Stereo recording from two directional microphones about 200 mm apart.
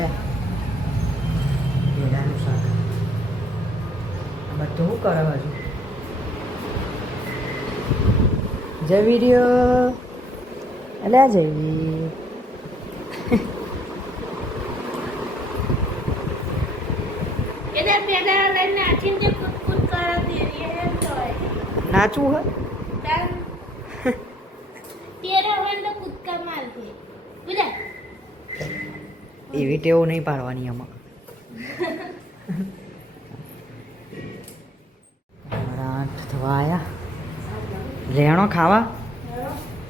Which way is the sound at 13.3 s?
Centre (ahead or behind).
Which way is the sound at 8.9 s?
10° right (ahead or behind).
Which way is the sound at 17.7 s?
45° right (ahead or behind).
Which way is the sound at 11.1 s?
10° right (ahead or behind).